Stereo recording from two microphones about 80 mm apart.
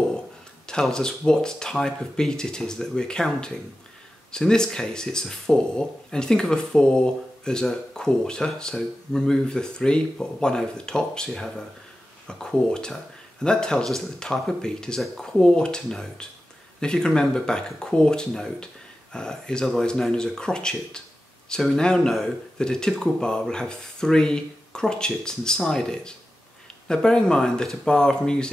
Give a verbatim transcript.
tells us what type of beat it is that we're counting. So in this case it's a four, and think of a four as a quarter, so remove the three, put one over the top, so you have a, a quarter. And that tells us that the type of beat is a quarter note. And if you can remember back, a quarter note uh, is otherwise known as a crotchet. So we now know that a typical bar will have three crotchets inside it. Now bear in mind that a bar of music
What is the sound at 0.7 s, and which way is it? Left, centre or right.
Speech, centre.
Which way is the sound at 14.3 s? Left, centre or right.
Centre.